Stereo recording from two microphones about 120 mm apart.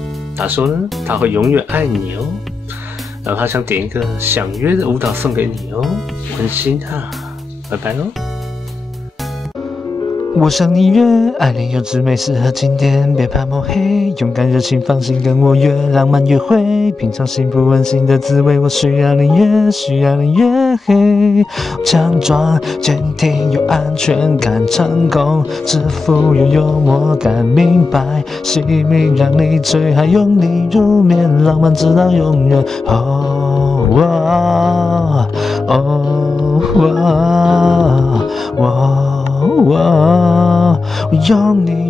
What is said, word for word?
他说呢，他会永远爱你哦。然后他想点一个想约的舞蹈送给你哦，温馨啊，拜拜喽。我想你约，爱恋幼稚美食和经典，别怕抹黑，勇敢热情放心跟我约，浪漫约会，品尝幸福温馨的滋味，我需要你约，需要你约嘿，强壮坚定有安全感，成功致富有幽默感，明白细密让你醉，还拥你入眠，浪漫直到永远。哦哦哦哦哦哦。我用你。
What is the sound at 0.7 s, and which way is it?
Speech, centre (ahead or behind).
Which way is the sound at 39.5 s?
Centre (ahead or behind).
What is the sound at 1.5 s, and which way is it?
Speech, 15° right (ahead or behind).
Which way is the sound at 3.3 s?
20° right (ahead or behind).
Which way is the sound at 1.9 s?
Centre (ahead or behind).